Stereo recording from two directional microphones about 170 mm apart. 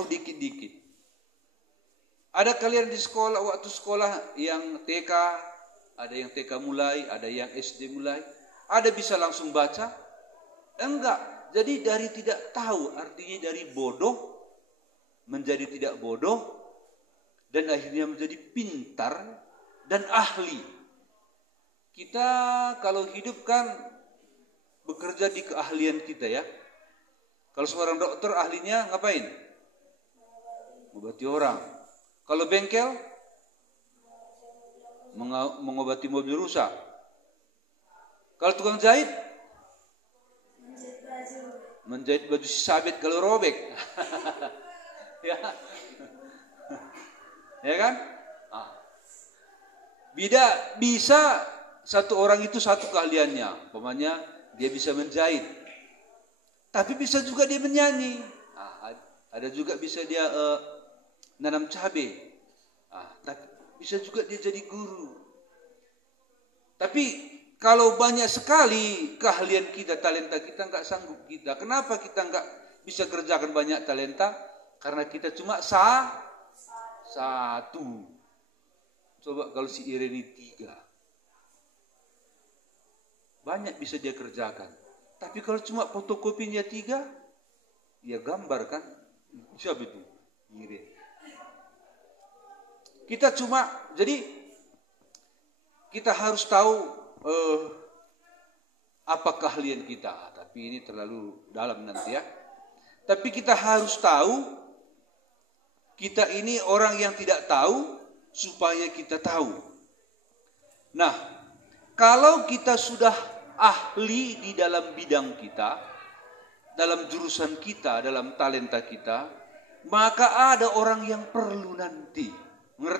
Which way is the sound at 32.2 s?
40° right (ahead or behind).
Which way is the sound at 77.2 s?
30° right (ahead or behind).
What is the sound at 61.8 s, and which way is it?
A man's voice, 40° right (ahead or behind).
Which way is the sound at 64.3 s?
40° right (ahead or behind).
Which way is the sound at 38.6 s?
40° right (ahead or behind).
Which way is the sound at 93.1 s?
40° right (ahead or behind).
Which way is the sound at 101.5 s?
35° right (ahead or behind).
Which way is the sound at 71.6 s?
40° right (ahead or behind).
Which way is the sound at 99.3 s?
40° right (ahead or behind).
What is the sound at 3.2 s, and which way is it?
A man's voice, 40° right (ahead or behind).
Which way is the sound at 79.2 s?
35° right (ahead or behind).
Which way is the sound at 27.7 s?
40° right (ahead or behind).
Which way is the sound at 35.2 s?
35° right (ahead or behind).